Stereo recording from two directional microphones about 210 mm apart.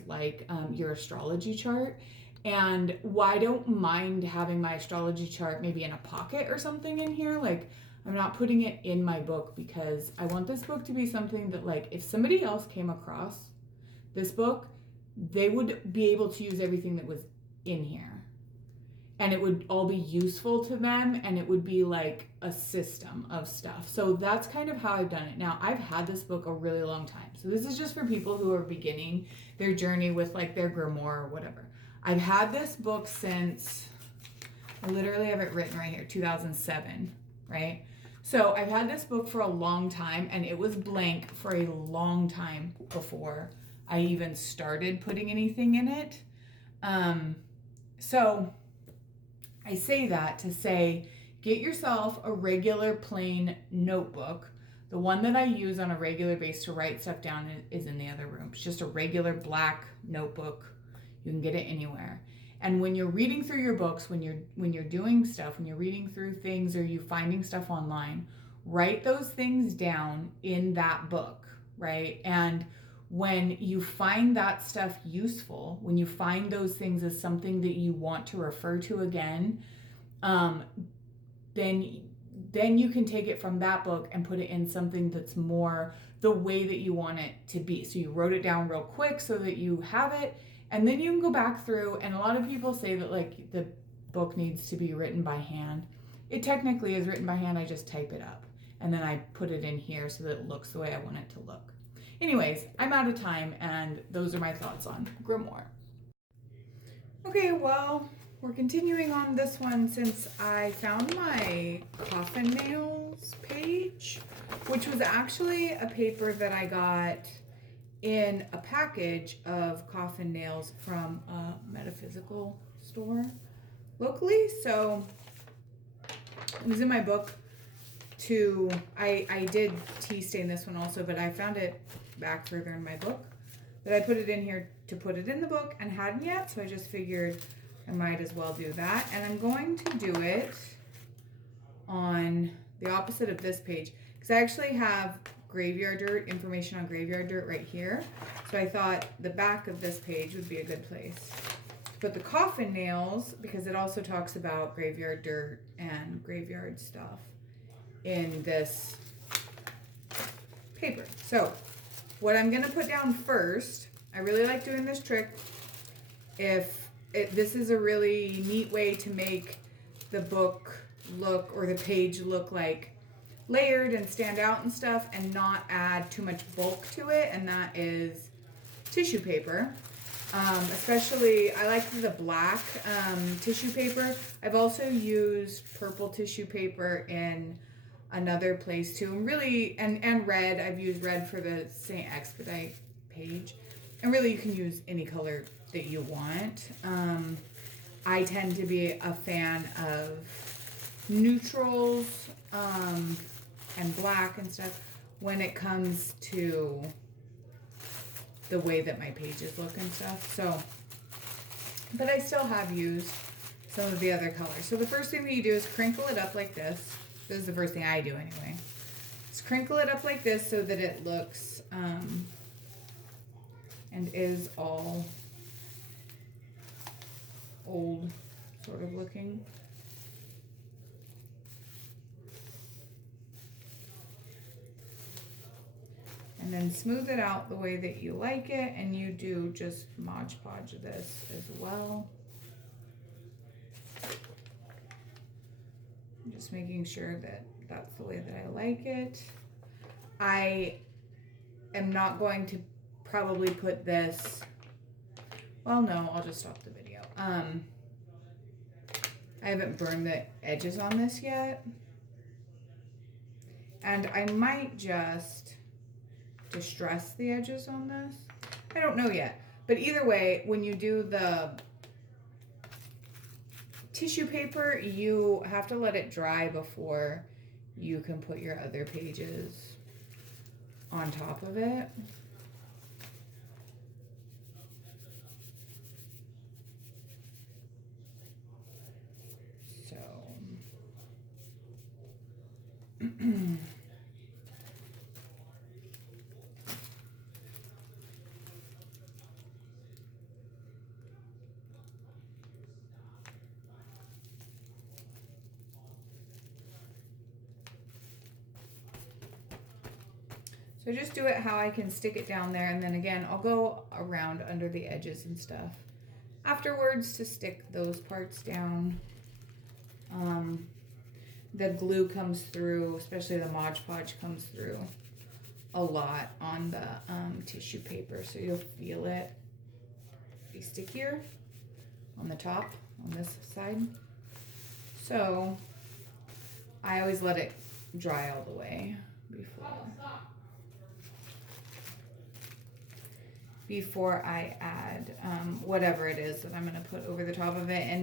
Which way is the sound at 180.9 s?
45° right (ahead or behind).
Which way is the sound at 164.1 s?
40° right (ahead or behind).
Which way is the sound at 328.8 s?
40° right (ahead or behind).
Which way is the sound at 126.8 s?
45° right (ahead or behind).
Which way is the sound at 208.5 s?
45° right (ahead or behind).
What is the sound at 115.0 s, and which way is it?
A woman's voice, 45° right (ahead or behind).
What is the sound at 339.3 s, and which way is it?
A woman's voice, 40° right (ahead or behind).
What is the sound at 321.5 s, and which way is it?
Speech, 40° right (ahead or behind).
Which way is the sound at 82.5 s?
25° right (ahead or behind).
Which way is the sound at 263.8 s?
40° right (ahead or behind).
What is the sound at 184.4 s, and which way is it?
Speech, 45° right (ahead or behind).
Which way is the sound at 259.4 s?
45° right (ahead or behind).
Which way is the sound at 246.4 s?
40° right (ahead or behind).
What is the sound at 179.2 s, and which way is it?
Speech, 40° right (ahead or behind).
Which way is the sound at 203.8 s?
45° right (ahead or behind).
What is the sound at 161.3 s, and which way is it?
Speech, 45° right (ahead or behind).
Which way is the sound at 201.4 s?
45° right (ahead or behind).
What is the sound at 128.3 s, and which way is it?
A woman's voice, 45° right (ahead or behind).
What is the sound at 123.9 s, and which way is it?
Speech, 45° right (ahead or behind).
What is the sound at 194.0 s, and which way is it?
Speech, 45° right (ahead or behind).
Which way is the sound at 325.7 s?
40° right (ahead or behind).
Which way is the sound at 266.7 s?
45° right (ahead or behind).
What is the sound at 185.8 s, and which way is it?
Speech, 40° right (ahead or behind).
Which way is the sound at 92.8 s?
25° right (ahead or behind).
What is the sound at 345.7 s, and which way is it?
Speech, 40° right (ahead or behind).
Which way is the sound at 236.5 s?
40° right (ahead or behind).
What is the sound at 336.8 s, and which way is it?
Speech, 40° right (ahead or behind).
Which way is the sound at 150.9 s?
45° right (ahead or behind).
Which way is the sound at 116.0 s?
45° right (ahead or behind).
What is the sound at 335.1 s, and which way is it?
Speech, 40° right (ahead or behind).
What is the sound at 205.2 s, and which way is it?
Speech, 45° right (ahead or behind).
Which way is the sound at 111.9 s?
20° right (ahead or behind).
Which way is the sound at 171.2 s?
45° right (ahead or behind).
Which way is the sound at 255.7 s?
45° right (ahead or behind).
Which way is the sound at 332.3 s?
40° right (ahead or behind).